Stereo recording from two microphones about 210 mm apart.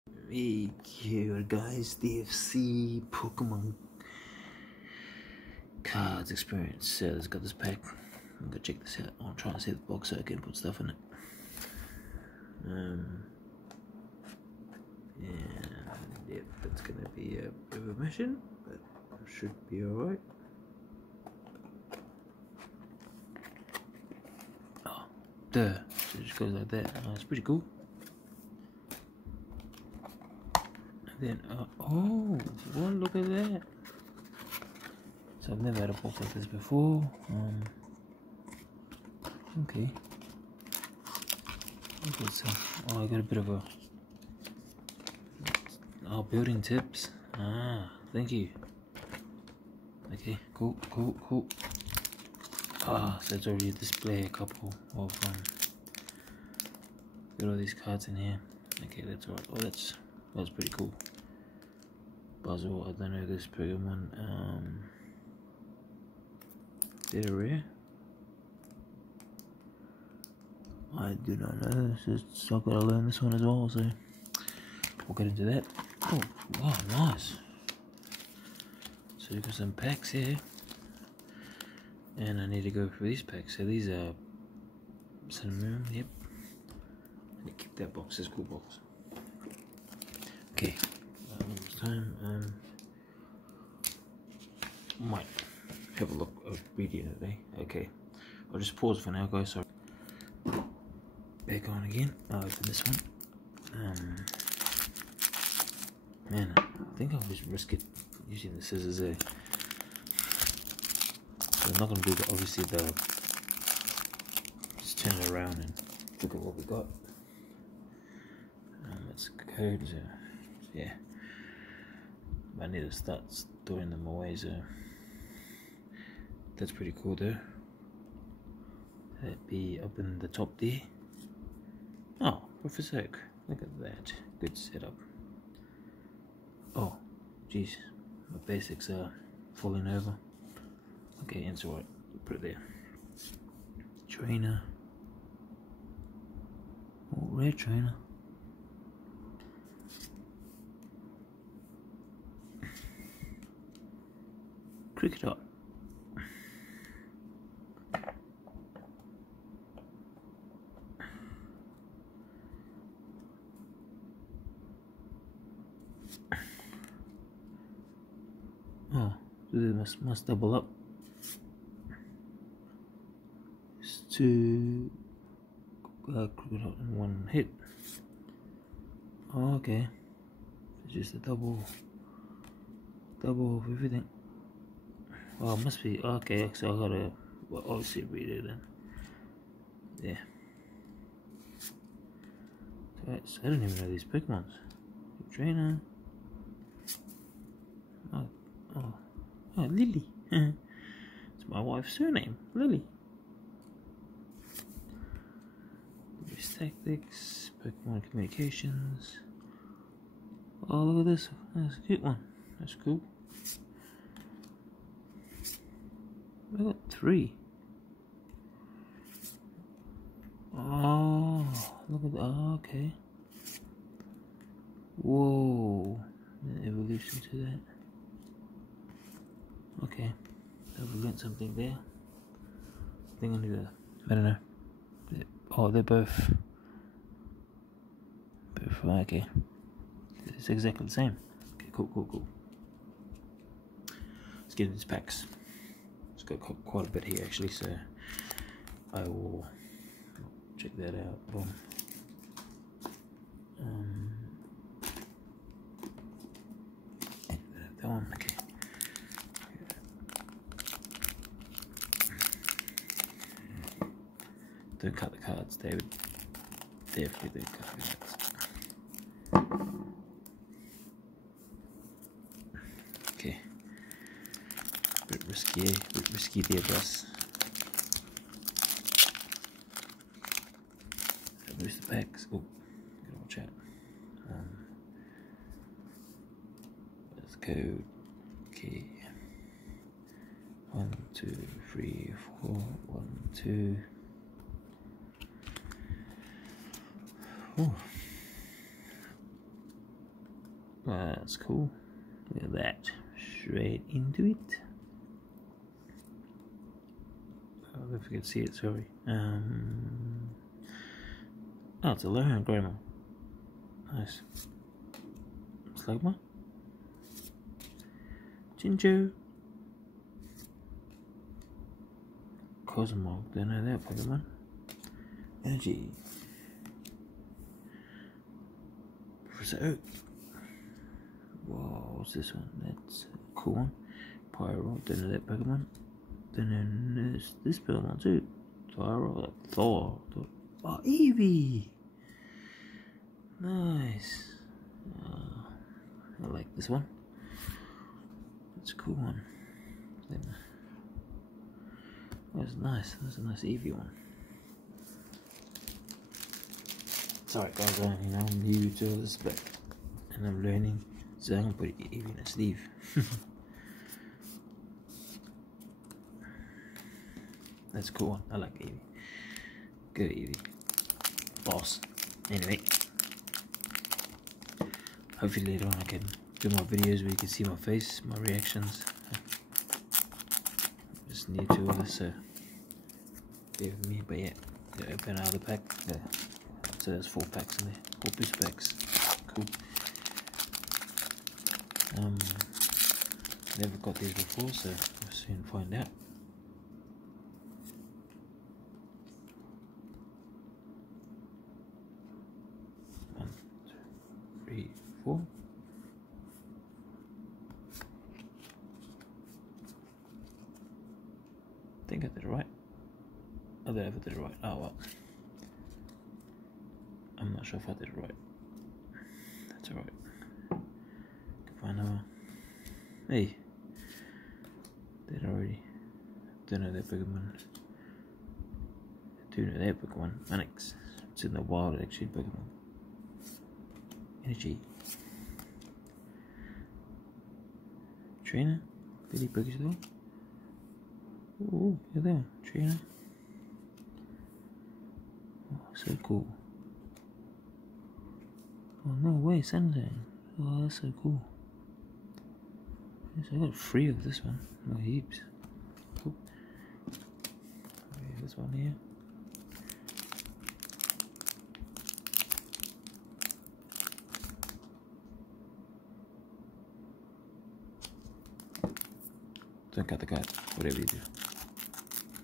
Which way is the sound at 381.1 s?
Centre (ahead or behind).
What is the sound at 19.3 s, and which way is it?
Speech, centre (ahead or behind).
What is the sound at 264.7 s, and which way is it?
Speech, 5° left (ahead or behind).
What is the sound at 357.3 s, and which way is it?
Speech, 15° right (ahead or behind).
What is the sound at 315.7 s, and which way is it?
Speech, 10° left (ahead or behind).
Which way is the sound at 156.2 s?
Centre (ahead or behind).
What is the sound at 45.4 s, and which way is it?
Speech, centre (ahead or behind).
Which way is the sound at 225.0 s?
5° left (ahead or behind).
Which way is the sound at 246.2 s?
Centre (ahead or behind).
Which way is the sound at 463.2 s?
10° left (ahead or behind).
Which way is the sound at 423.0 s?
5° left (ahead or behind).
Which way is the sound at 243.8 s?
Centre (ahead or behind).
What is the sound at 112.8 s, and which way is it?
Crumpling, 10° left (ahead or behind).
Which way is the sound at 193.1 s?
5° left (ahead or behind).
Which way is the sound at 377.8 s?
Centre (ahead or behind).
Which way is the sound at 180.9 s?
10° left (ahead or behind).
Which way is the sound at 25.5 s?
Centre (ahead or behind).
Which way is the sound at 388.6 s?
Centre (ahead or behind).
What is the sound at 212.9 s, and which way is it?
Speech, 5° left (ahead or behind).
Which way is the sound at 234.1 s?
25° left (ahead or behind).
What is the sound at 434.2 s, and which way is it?
Speech, 5° left (ahead or behind).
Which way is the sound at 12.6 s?
Centre (ahead or behind).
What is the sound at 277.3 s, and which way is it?
Crumpling, 15° left (ahead or behind).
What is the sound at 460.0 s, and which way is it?
Crumpling, 10° left (ahead or behind).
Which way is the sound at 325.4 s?
15° right (ahead or behind).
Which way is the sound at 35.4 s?
10° right (ahead or behind).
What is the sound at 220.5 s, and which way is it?
Speech, 5° left (ahead or behind).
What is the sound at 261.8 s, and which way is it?
Tearing, 10° left (ahead or behind).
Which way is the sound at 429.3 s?
5° left (ahead or behind).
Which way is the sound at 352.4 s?
5° left (ahead or behind).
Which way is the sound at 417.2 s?
Centre (ahead or behind).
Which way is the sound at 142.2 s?
5° left (ahead or behind).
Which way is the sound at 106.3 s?
5° left (ahead or behind).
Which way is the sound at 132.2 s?
Centre (ahead or behind).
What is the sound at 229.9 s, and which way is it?
Speech, 10° left (ahead or behind).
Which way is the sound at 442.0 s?
5° left (ahead or behind).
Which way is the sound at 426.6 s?
5° left (ahead or behind).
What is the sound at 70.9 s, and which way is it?
Speech, 5° left (ahead or behind).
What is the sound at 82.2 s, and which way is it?
Speech, centre (ahead or behind).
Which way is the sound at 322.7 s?
10° left (ahead or behind).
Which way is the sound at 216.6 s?
5° left (ahead or behind).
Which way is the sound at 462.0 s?
15° left (ahead or behind).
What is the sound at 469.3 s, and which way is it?
Typing, 5° left (ahead or behind).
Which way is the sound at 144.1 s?
5° left (ahead or behind).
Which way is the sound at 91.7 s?
5° right (ahead or behind).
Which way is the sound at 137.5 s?
5° left (ahead or behind).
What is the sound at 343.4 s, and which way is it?
Speech, centre (ahead or behind).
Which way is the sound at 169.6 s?
10° left (ahead or behind).